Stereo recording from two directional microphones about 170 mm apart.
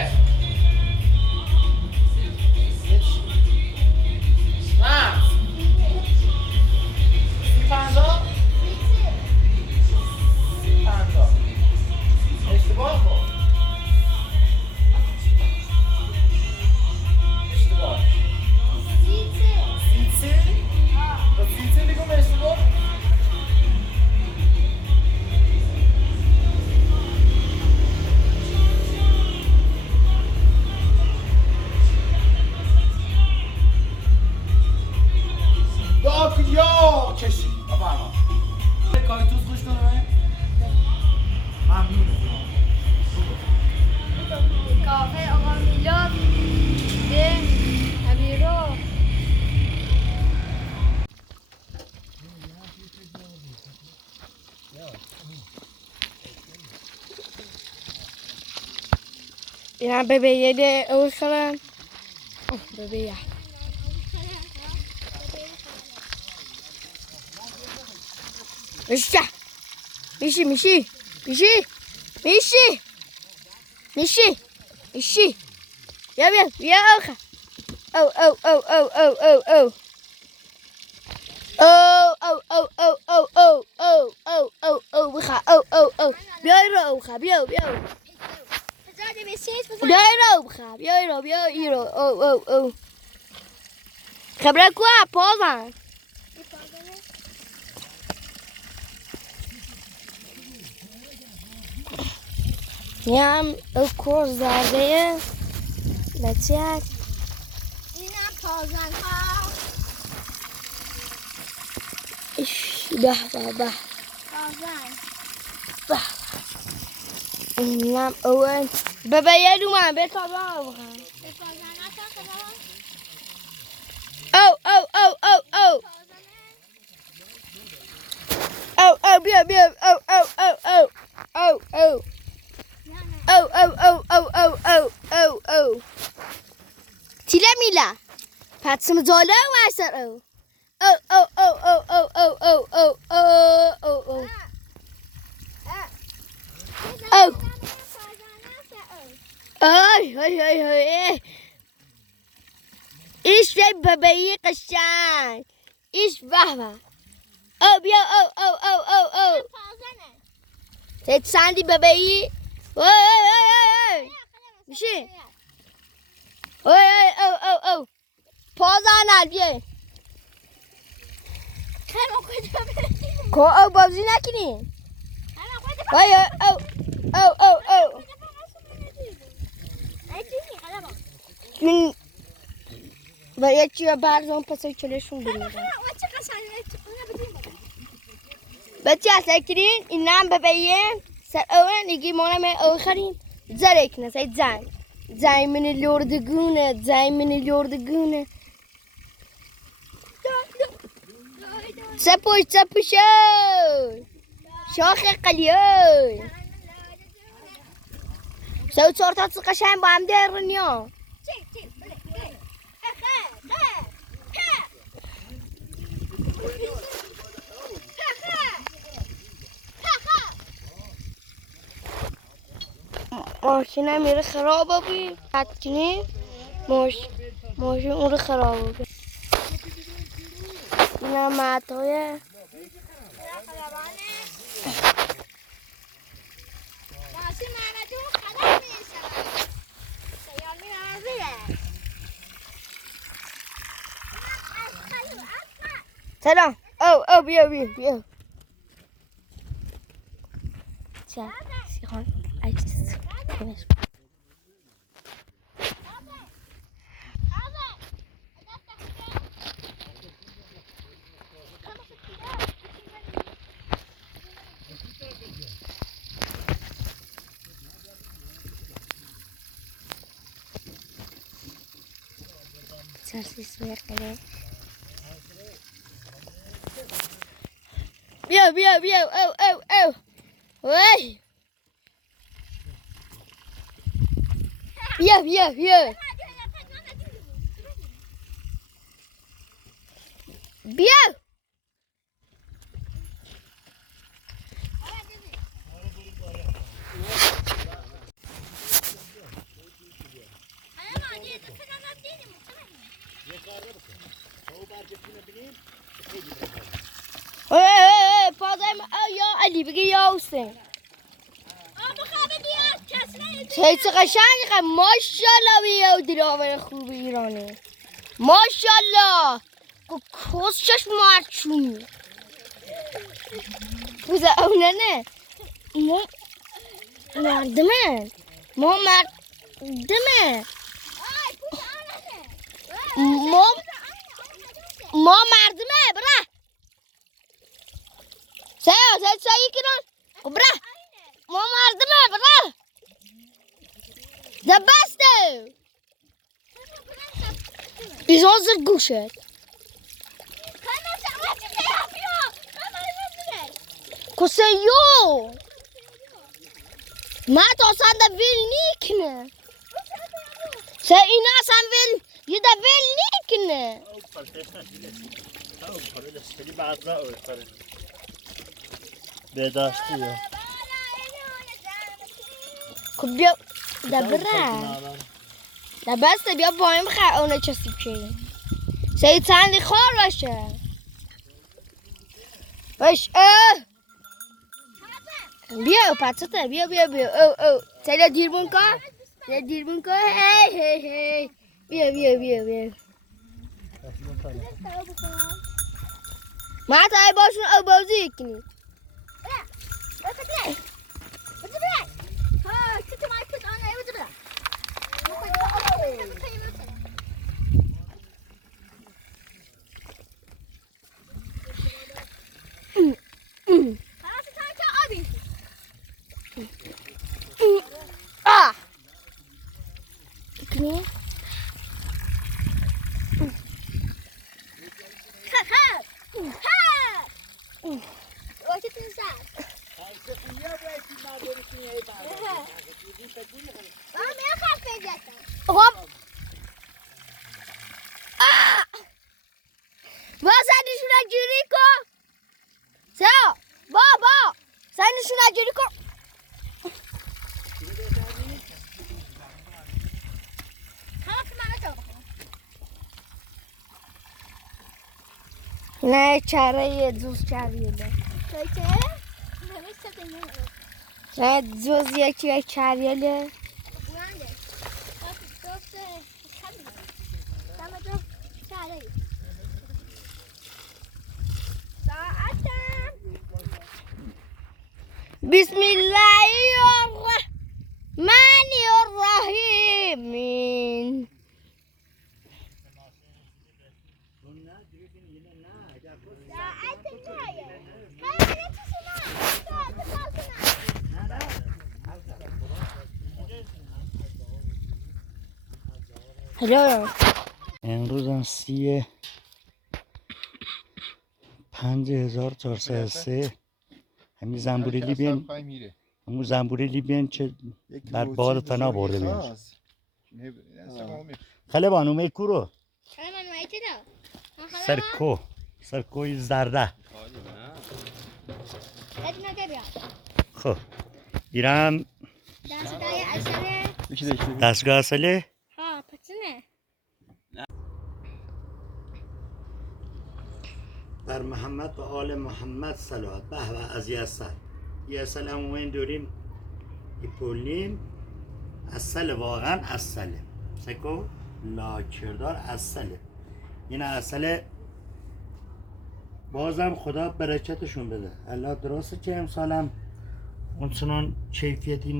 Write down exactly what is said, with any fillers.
یا کشی بفرما کایتوس خوش کنه ممنون کافه آقا میلاد به امیرو यहाँ पे भैया ने उसका भैया मिशा मिशी मिशी मिशी मिशी मिशी मिशी या या या ओखा ओ ओ ओ ओ ओ ओ ओ ओ ओ ओ ओ ओ ओ ओ o o oखا o o o بیا oखا بیا بیا بیا oखا بیا بیا ایرو او او او خبره کو پازن هم اکور زرده بچیک این هم پازن ها ایش به به به پازن به این هم اول ببه یه دومن به تازن ها بخن به پازن ها او او او او او او او بیا بیا او او او او او او Oh, oh, oh, oh, oh, oh, oh, oh. Tila mila. Patsum zola wasar oh. Oh, oh, oh, oh, oh, oh, oh, oh, oh, oh, oh. Oh. Ay, ay, ay, ay. İşte bebeği kaşan. İş vahva. Oh, ya, oh, oh, oh, oh, oh. Tet sandi bebeği. Oy oy oy oy. Bir şey. Oy oy oy oy oy. Pozan albiye. Hem okuyacağım. Ko o bazı ne kini? Hem okuyacağım. Oy oy oy oy oy. Ay kini hala bak. Nin. Böyle çiğ barzon pasay çalışıyorum bunu. Açık aşağı açık. Ona bakayım bak. Bacı sekrin inan bebeğim. سر اول نگی ما نمی آخرین زرک نه سعی زن زن من لردگونه زن من لردگونه سپوش سپوشون شاخ قلیون سو چهار تا قشنگ با هم درن یا ماشینه میره خرابه بی حتکنی ماش ماشین اون رو خرابه بی این هم مطایه سلام او او بیا بیا بیا چه سیخان عکس Finish. Chelsea swear kare. Bio bio bio oh oh oh. Oi. Bia, bia, bia. Bia. Hey, pazar ya Ali bigi ya Hüseyin. Abi خبری از کسره چه قشنگه ماشاءالله بیا دلاور خوب ایرانی ماشاءالله کسچش مارچونی بوزه اونه نه ما مردمه ما مردمه ما ما مردمه برا سیا سیا سیا کنن برا ما مردمه برا دبسته بیزون زر گوشت کسیو ما تو اصلا دا ویل نیکنه سه اینا اصلا ویل یه دا ویل نیکنه بداشتی یا خب بیا دا برم دا بسته بیا بایم خواهی اونه چسیب که سه چندی خوار باشه باش اه بیا پاتته بیا بیا بیا او او سه دیربون کن سه دیربون کن هی هی هی بیا بیا بیا بیا ما تایی باشون او بازی کنی Ah! Ini. Ha ha. Ha. Wajib besar. Ah, मैं खाते जाता. Hop. Ah! Masa di sudah juri ko. Saya, baba. Saya di sudah juri ko. نه چاره جوز چریله چه؟ نه جوز یکی چریله بسم الله الرحمن الرحیم هلو امروز سی پنج هزار چهارصد سه همین زنبوری بیان همون زنبوری بیان چه بر بال فنا برده بیان خاله بانومه کورو سرکو سرکوی زرده خب ایران دستگاه اصله ها پتنه بر محمد و آل محمد صلوات به و از یاسر یاسر همون دوریم ایپولیم اصل واقعا اصله سکو لاکردار اصله این اصله بازم خدا برکتشون بده الله درسته که امسالم اونچنان کیفیتی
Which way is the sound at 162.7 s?
30° left (ahead or behind).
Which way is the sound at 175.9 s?
25° left (ahead or behind).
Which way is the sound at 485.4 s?
90° right.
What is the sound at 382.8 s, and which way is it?
Speech, 15° left (ahead or behind).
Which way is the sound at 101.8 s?
30° left (ahead or behind).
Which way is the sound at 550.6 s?
45° left (ahead or behind).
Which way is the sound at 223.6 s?
5° right (ahead or behind).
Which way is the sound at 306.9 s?
15° left (ahead or behind).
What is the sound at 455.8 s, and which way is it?
Speech, 15° right (ahead or behind).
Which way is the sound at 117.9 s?
5° left (ahead or behind).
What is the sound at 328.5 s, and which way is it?
Speech, 25° left (ahead or behind).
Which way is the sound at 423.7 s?
60° left (ahead or behind).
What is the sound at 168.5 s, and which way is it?
A woman's voice, 15° left (ahead or behind).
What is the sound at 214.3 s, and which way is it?
Splash, 65° left (ahead or behind).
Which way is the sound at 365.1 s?
30° left (ahead or behind).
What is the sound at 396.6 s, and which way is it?
Speech, 40° left (ahead or behind).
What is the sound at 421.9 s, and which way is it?
Water, 10° left (ahead or behind).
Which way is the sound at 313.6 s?
20° left (ahead or behind).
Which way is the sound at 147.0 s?
35° left (ahead or behind).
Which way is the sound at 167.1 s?
15° left (ahead or behind).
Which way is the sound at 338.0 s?
30° left (ahead or behind).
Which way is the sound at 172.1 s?
40° right (ahead or behind).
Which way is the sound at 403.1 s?
80° left.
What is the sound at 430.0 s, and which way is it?
Vehicle, 25° left (ahead or behind).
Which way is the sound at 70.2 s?
15° left (ahead or behind).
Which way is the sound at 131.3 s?
20° left (ahead or behind).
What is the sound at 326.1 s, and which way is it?
Trickle, 15° left (ahead or behind).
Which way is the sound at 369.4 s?
35° right (ahead or behind).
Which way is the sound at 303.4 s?
25° left (ahead or behind).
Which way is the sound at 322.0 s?
Centre (ahead or behind).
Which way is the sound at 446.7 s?
25° left (ahead or behind).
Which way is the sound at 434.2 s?
55° left (ahead or behind).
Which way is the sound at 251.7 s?
5° right (ahead or behind).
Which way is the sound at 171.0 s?
65° left (ahead or behind).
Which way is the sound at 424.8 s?
80° left.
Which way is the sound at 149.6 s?
40° left (ahead or behind).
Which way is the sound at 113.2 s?
15° left (ahead or behind).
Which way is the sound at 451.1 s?
70° right (ahead or behind).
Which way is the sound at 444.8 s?
15° right (ahead or behind).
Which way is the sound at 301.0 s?
65° left (ahead or behind).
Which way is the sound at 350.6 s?
10° left (ahead or behind).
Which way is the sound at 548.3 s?
25° left (ahead or behind).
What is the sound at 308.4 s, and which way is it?
Speech, 20° left (ahead or behind).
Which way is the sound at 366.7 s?
70° right (ahead or behind).